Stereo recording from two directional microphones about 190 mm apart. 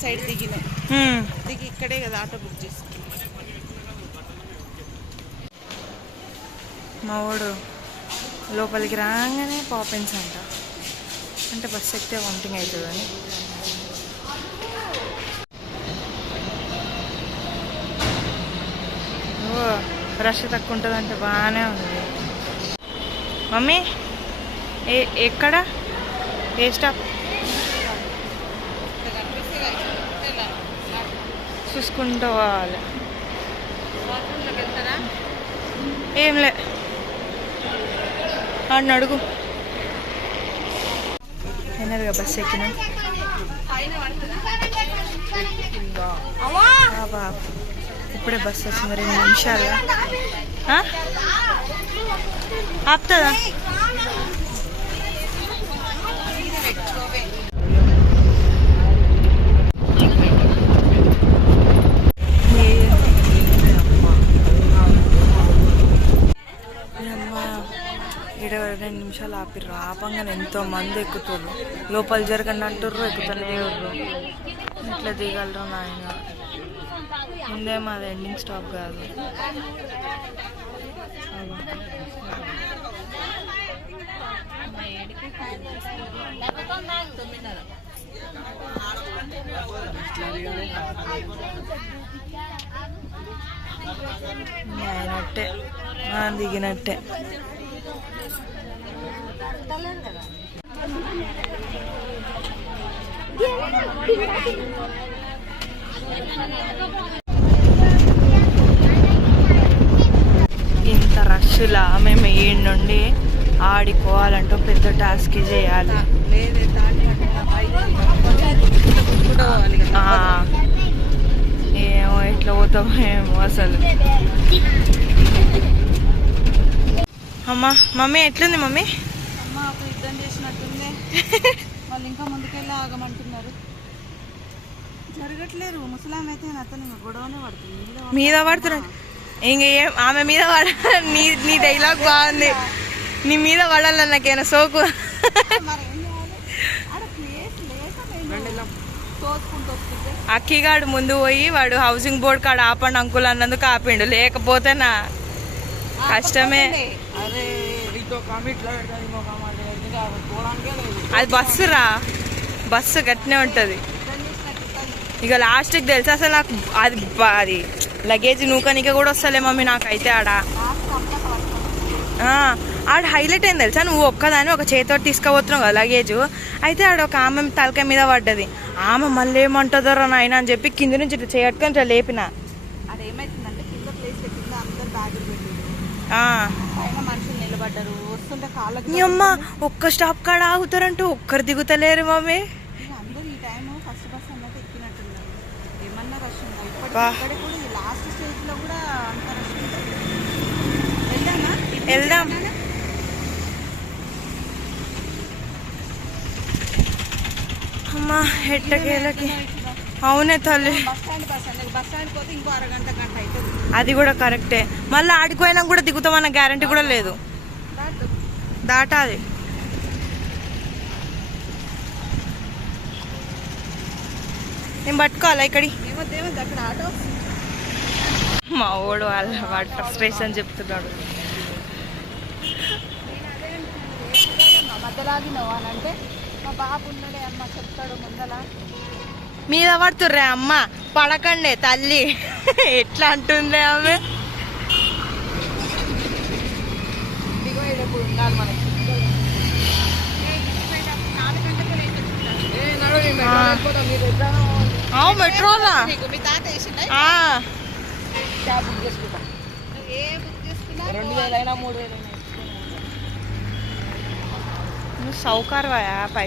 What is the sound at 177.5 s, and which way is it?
A woman's voice, 5° right (ahead or behind).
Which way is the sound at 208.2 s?
5° right (ahead or behind).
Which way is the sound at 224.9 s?
Centre (ahead or behind).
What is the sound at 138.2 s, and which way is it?
Speech, 5° right (ahead or behind).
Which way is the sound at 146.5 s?
Centre (ahead or behind).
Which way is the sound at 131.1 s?
Centre (ahead or behind).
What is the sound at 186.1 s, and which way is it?
A woman's voice, 5° right (ahead or behind).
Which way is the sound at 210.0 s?
Centre (ahead or behind).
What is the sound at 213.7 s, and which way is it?
Speech, centre (ahead or behind).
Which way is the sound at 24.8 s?
5° right (ahead or behind).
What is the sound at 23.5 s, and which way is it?
Speech, 5° right (ahead or behind).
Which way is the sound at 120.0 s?
Centre (ahead or behind).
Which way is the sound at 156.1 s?
5° right (ahead or behind).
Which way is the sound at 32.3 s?
5° left (ahead or behind).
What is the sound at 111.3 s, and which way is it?
Vehicle, 10° left (ahead or behind).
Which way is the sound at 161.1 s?
Centre (ahead or behind).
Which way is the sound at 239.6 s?
15° right (ahead or behind).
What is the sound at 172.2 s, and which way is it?
Speech, 5° right (ahead or behind).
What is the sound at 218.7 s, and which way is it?
Speech, centre (ahead or behind).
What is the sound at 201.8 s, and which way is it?
Speech, 5° right (ahead or behind).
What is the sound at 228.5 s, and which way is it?
Speech, centre (ahead or behind).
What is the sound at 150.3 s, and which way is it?
Speech, centre (ahead or behind).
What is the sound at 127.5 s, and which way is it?
Speech, 5° left (ahead or behind).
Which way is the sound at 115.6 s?
5° left (ahead or behind).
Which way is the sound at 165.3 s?
5° right (ahead or behind).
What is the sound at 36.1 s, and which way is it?
Speech, 5° right (ahead or behind).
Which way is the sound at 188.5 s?
20° right (ahead or behind).